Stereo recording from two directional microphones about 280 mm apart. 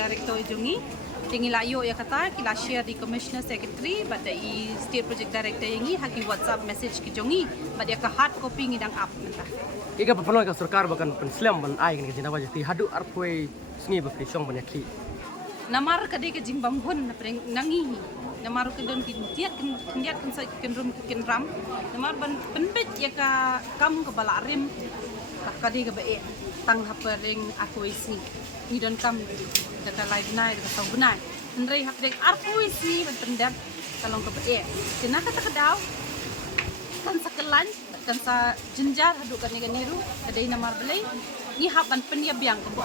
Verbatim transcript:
Director Jungi, Tingi Layo Yakata, Kilashia, the Commissioner Secretary, but the State Project Director Yangi, Haki WhatsApp message ki Jungi, but yaka hard copy ngidang app nata. Ika papanong ka sarkar bakan penslam ban ay ngini jinawa jati hadu arpoi sngi bakri syong banyaki. Namar kade ke jimbang hon na preng nangi. Namar ke don kintiat kintiat kan sa kinrum kinram. Namar ban penbet yaka kam ke balarim. Kade ke be tang hapereng aku isi. Ni don kam kata live night kata tau benai. Ndrei hak dek aku isi ban pendap kalong ke be. Kena kata kedau. Kan sakelan kan sa jenjar haduk kan niru kadai namar belai. Ni hapan penyabiang ke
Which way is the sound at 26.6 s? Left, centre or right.
Centre.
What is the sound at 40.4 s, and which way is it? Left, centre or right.
A woman's voice, centre.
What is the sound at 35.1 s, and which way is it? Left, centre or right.
A woman's voice, centre.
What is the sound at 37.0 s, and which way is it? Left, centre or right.
A woman's voice, centre.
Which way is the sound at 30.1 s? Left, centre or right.
Centre.